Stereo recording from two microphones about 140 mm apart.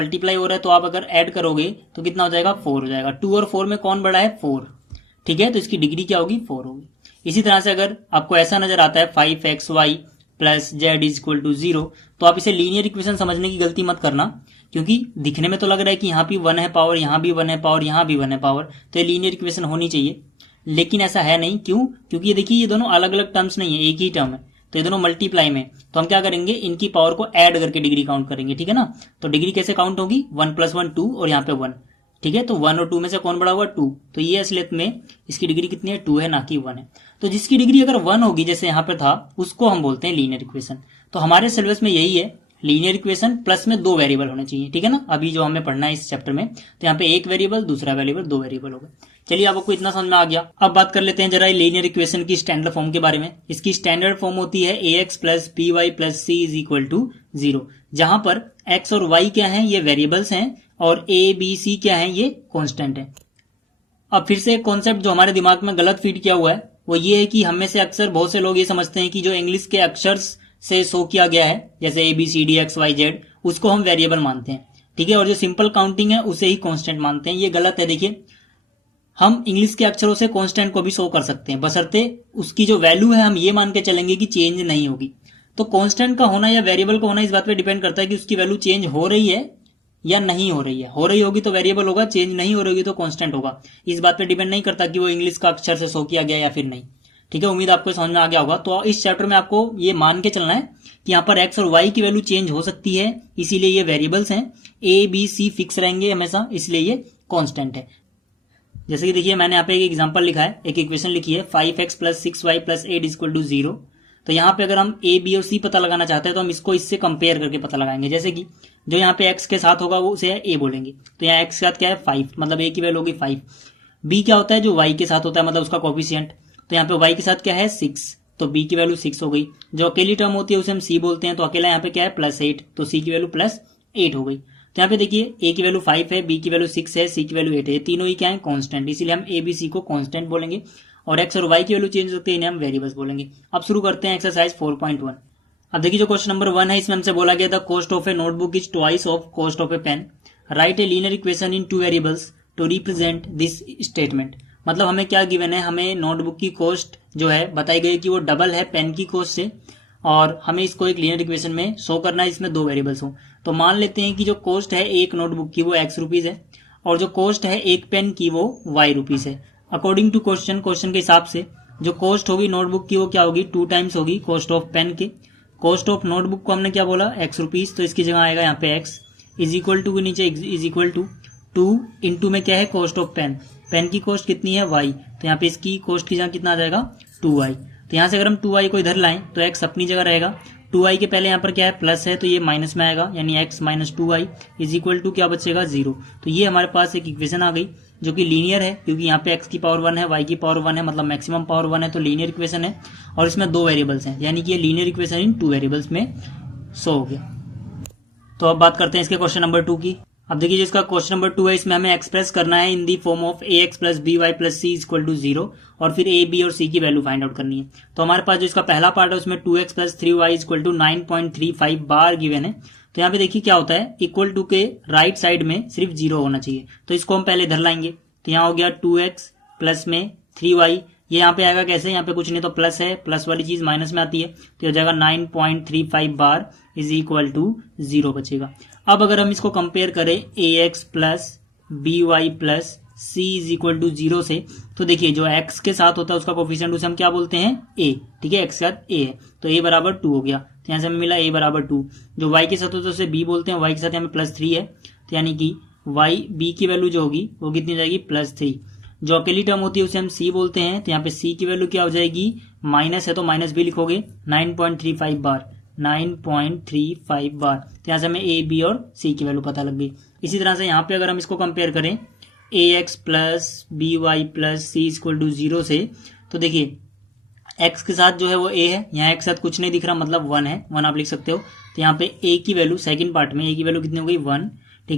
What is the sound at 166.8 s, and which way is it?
Speech, 50° left (ahead or behind).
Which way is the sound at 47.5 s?
45° left (ahead or behind).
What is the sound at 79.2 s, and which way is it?
Speech, 45° left (ahead or behind).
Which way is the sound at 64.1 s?
45° left (ahead or behind).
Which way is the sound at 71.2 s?
45° left (ahead or behind).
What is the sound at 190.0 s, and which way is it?
Speech, 50° left (ahead or behind).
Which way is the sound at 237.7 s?
50° left (ahead or behind).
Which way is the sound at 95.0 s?
50° left (ahead or behind).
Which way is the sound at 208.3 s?
50° left (ahead or behind).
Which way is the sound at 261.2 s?
50° left (ahead or behind).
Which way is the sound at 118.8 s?
50° left (ahead or behind).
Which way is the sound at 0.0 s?
45° left (ahead or behind).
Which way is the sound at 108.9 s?
50° left (ahead or behind).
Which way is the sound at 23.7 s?
50° left (ahead or behind).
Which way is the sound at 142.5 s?
55° left (ahead or behind).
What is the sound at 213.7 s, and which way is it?
Speech, 55° left (ahead or behind).